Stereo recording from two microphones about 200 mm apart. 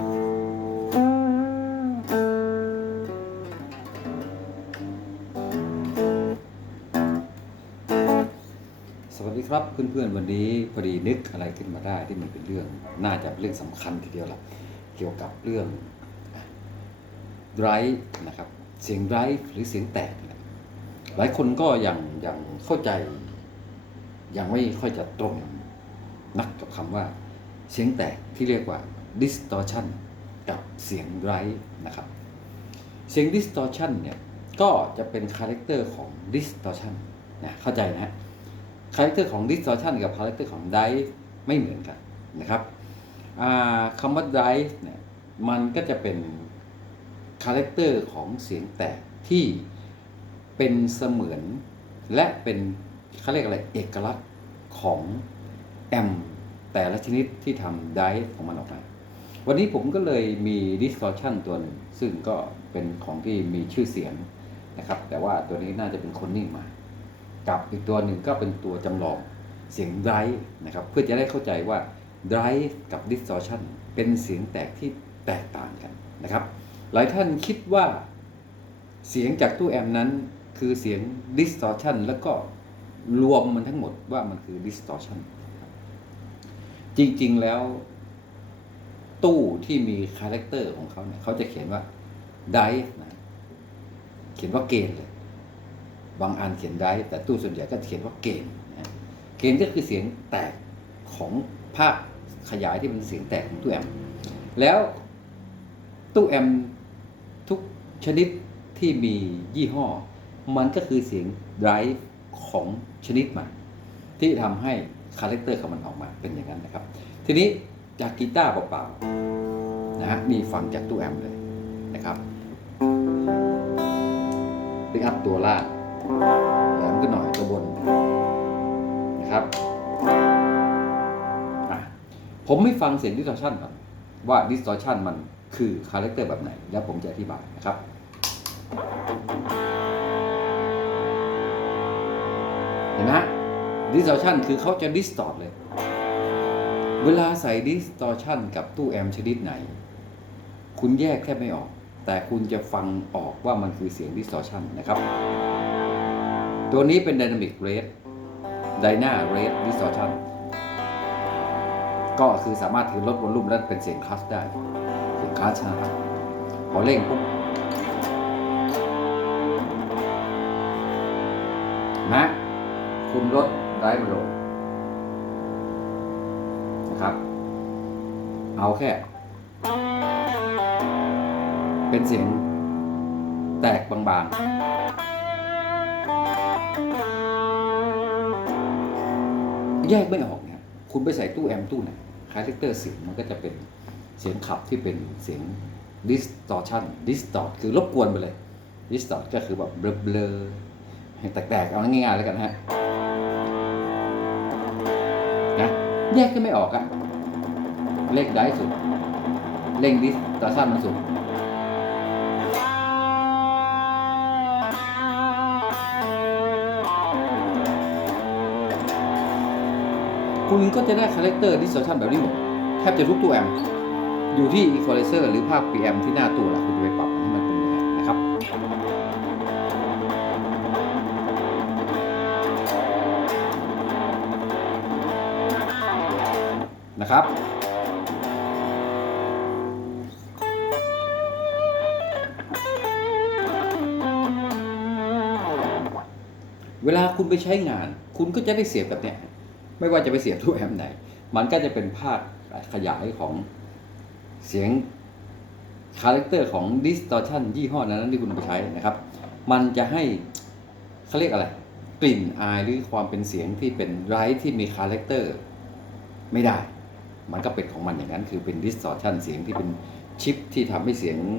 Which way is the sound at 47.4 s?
25° left (ahead or behind).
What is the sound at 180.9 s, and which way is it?
Guitar, 30° left (ahead or behind).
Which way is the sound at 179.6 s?
30° left (ahead or behind).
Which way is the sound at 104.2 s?
30° left (ahead or behind).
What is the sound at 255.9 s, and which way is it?
Speech, 25° left (ahead or behind).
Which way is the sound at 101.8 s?
30° left (ahead or behind).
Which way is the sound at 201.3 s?
25° left (ahead or behind).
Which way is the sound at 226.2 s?
30° left (ahead or behind).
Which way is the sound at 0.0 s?
30° left (ahead or behind).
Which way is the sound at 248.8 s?
30° left (ahead or behind).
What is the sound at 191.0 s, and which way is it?
Speech, 30° left (ahead or behind).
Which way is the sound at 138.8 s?
30° left (ahead or behind).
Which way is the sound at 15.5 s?
25° left (ahead or behind).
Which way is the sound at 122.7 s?
35° left (ahead or behind).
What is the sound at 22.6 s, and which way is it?
Speech, 25° left (ahead or behind).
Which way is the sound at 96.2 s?
30° left (ahead or behind).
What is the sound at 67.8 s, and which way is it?
Speech, 25° left (ahead or behind).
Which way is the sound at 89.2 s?
25° left (ahead or behind).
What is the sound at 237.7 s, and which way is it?
Music, 30° left (ahead or behind).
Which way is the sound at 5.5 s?
35° left (ahead or behind).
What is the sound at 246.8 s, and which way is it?
A man's voice, 30° left (ahead or behind).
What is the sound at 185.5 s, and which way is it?
Music, 30° left (ahead or behind).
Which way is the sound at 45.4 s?
30° left (ahead or behind).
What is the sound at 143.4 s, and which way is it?
Speech, 30° left (ahead or behind).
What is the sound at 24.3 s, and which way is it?
Speech, 25° left (ahead or behind).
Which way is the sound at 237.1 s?
30° left (ahead or behind).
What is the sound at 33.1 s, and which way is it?
Speech, 25° left (ahead or behind).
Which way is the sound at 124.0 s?
25° left (ahead or behind).